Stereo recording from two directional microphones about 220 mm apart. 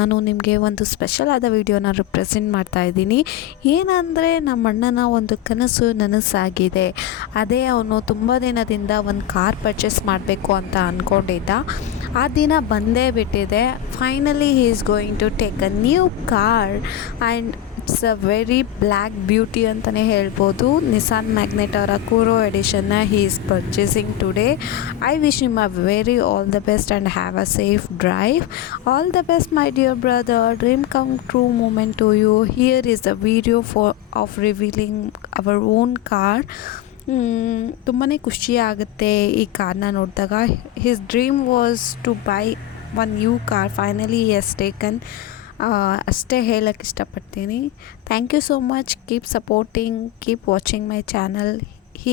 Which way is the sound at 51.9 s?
40° left (ahead or behind).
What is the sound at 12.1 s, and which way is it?
A woman's voice, 45° left (ahead or behind).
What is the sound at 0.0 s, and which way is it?
A woman's voice, 50° left (ahead or behind).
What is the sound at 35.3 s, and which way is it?
A woman's voice, 45° left (ahead or behind).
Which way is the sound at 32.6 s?
45° left (ahead or behind).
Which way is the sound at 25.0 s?
45° left (ahead or behind).